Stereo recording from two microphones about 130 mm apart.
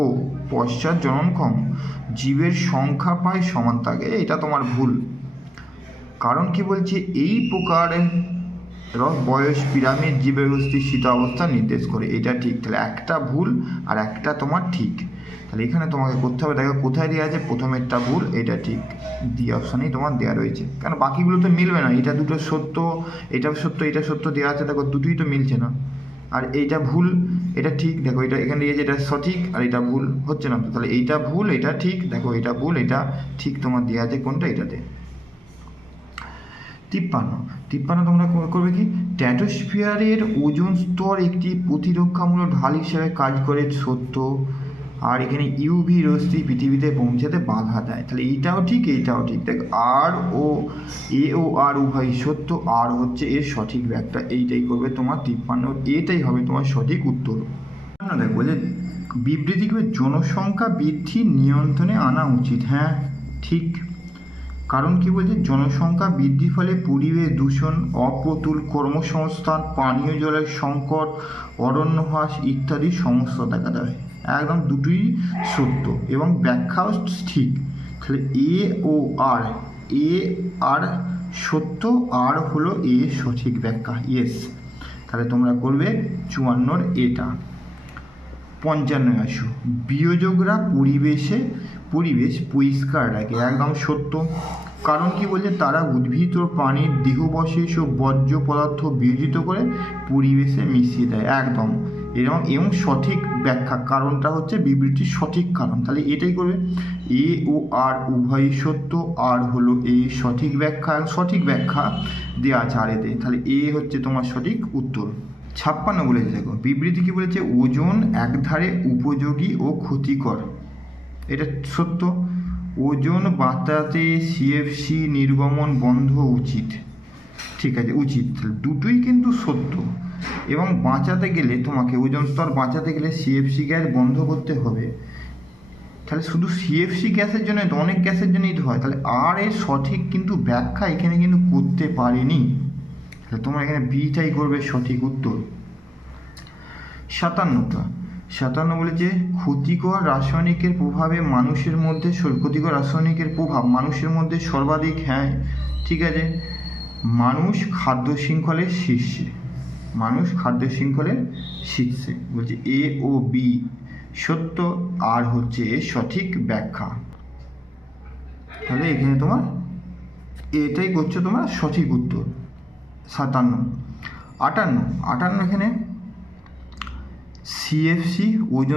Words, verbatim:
ও পশ্চাৎ জননক্ষম জীবের সংখ্যা পায় সমান থাকে, এটা তোমার ভুল। কারণ কি বলছে, এই প্রকার বয়স পিরামিড জীবগোষ্ঠীর শীত অবস্থা নির্দেশ করে, এটা ঠিক। তাহলে একটা ভুল আর একটা তোমার ঠিক। তাহলে এখানে তোমাকে করতে হবে, দেখো কোথায় দেওয়া আছে, প্রথমেরটা ভুল, এটা ঠিক, ডি অপশানেই তোমার দেওয়া রয়েছে। কারণ বাকিগুলো তো মিলবে না, এটা দুটো সত্য, এটা সত্য, এটা সত্য দেওয়া আছে, দেখো দুটোই তো মিলছে না। আর এইটা ভুল, এটা ঠিক, দেখো এটা এখানে দিয়েছে, এটা সঠিক আর এটা ভুল, হচ্ছে না তো। তাহলে এইটা ভুল, এটা ঠিক, দেখো এটা ভুল, এটা ঠিক, তোমার দেওয়া আছে কোনটা, এটাতে। তিপ্পান্ন তিপ্পান্ন তোমরা করবে কি, স্ট্র্যাটোস্ফিয়ারের ওজোন স্তর একটি প্রতিরক্ষামূলক ঢাল হিসেবে কাজ করে, সত্য। আর এখানে ইউভি রশ্মি পৃথিবীতে পৌঁছাতে বাধা দেয়, তাহলে এইটাও ঠিক, এইটাও ঠিক। দেখ আর ও এ ও আর উভয় সত্য, আর হচ্ছে এর সঠিক ব্যাখ্যা, এইটাই করবে তোমার তিপ্পান্ন, এটাই হবে তোমার সঠিক উত্তর। দেখো যে বিবৃতি করবে, জনসংখ্যা বৃদ্ধি নিয়ন্ত্রণে আনা উচিত, হ্যাঁ ঠিক। কারণ কি বলছে, জনসংখ্যা বৃদ্ধির ফলে পরিবেশ দূষণ, অপ্রতুল কর্মসংস্থান, পানীয় জলের সংকট, অরণ্য হ্রাস ইত্যাদি সমস্যা দেখা দেয়। একদম দুটোই সত্য এবং ব্যাখ্যাও ঠিক। তাহলে এ ও আর, এ আর সত্য, আর হলো এ সঠিক ব্যাখ্যা, ইয়েস। তাহলে তোমরা করবে চুয়ান্নর এটা। পঞ্চান্ন আসো, বিয়োজকরা পরিবেশে পরিবেশ পরিষ্কার রাখে, একদম সত্য। কারণ কি বলছে, তারা উদ্ভিদ ও প্রাণীর দেহাবশেষ ও বর্জ্য পদার্থ বিয়োজিত করে পরিবেশে মিশিয়ে দেয়, একদম এরকম এবং সঠিক ব্যাখ্যা। কারণটা হচ্ছে বিবৃতির সঠিক কারণ, তাহলে এটাই করবে। এ ও আর উভয়ই সত্য, আর হলো এই সঠিক ব্যাখ্যা, সঠিক ব্যাখ্যা দেওয়া আছে আর এতে, তাহলে এ হচ্ছে তোমার সঠিক উত্তর। ছাপ্পান্ন বলেছে, দেখো বিবৃতি কি বলেছে, ওজোন একধারে উপযোগী ও ক্ষতিকর, এটা সত্য। ওজোন বাতাসে সিএফসি নির্গমন বন্ধ উচিত, ঠিক আছে, উচিত। দুটোই কিন্তু সত্য এবং বাঁচাতে গেলে তোমাকে ওজোন স্তর বাঁচাতে গেলে সিএফসি গ্যাস বন্ধ করতে হবে। তাহলে শুধু সিএফসি গ্যাসের জন্য তো অনেক গ্যাসের জন্যই তো হয়, তাহলে আর এর সঠিক কিন্তু ব্যাখ্যা এখানে কিন্তু করতে পারেনি, তাহলে তোমরা এখানে বিটাই করবে সঠিক উত্তর। সাতান্নটা সাতান্ন বলেছে, ক্ষতিকর রাসায়নিকের প্রভাবে মানুষের মধ্যে ক্ষতিকর রাসায়নিকের প্রভাব মানুষের মধ্যে সর্বাধিক, হ্যাঁ ঠিক আছে। মানুষ খাদ্য শৃঙ্খলের শীর্ষে, মানুষ খাদ্য শৃঙ্খলের শীর্ষে বলছে, এ ও বি সত্য, আর হচ্ছে এ সঠিক ব্যাখ্যা। তাহলে এখানে তোমার এটাই করছো তোমার সঠিক উত্তর। সাতান্ন আটান্ন আটান্ন এখানে সিএফসি ওজন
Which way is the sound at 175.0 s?
15° left (ahead or behind).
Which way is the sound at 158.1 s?
25° right (ahead or behind).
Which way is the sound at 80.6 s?
Centre (ahead or behind).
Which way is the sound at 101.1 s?
Centre (ahead or behind).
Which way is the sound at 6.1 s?
Centre (ahead or behind).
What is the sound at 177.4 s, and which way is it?
A man's voice, centre (ahead or behind).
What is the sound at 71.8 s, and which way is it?
A man's voice, 10° left (ahead or behind).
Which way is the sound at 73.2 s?
5° right (ahead or behind).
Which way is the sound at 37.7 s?
20° right (ahead or behind).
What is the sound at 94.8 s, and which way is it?
A man's voice, centre (ahead or behind).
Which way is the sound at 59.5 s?
Centre (ahead or behind).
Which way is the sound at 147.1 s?
10° left (ahead or behind).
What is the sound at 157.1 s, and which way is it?
A man's voice, 10° left (ahead or behind).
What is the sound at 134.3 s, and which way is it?
A man's voice, 25° left (ahead or behind).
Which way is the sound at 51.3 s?
10° right (ahead or behind).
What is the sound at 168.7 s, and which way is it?
A man's voice, centre (ahead or behind).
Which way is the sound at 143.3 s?
Centre (ahead or behind).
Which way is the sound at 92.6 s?
15° left (ahead or behind).